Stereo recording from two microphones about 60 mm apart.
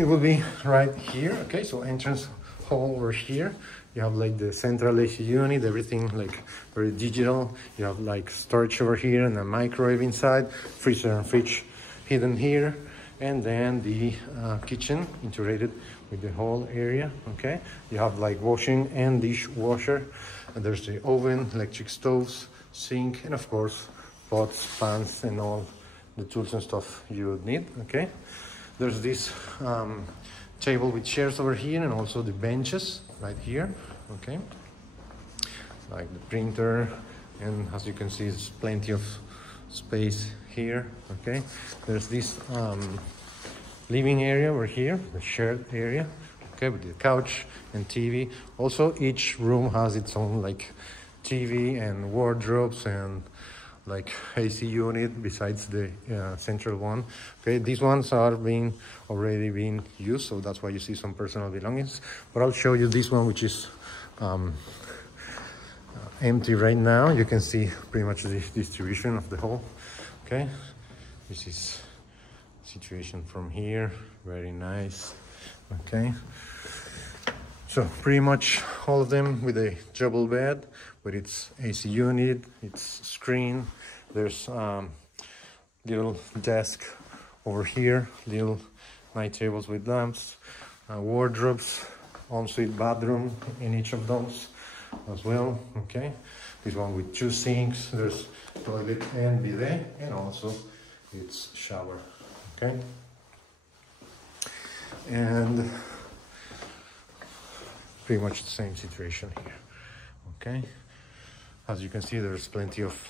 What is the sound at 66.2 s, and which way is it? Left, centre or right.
Speech, left.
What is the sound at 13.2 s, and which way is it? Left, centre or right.
Speech, left.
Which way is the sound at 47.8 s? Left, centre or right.
Centre.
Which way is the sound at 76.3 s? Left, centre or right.
Left.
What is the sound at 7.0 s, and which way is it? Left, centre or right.
Speech, left.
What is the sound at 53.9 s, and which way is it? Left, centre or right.
Speech, left.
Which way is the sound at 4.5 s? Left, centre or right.
Left.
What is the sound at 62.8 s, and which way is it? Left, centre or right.
Speech, left.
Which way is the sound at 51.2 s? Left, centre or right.
Left.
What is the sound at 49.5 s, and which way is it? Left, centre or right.
Speech, centre.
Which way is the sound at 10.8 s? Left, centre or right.
Left.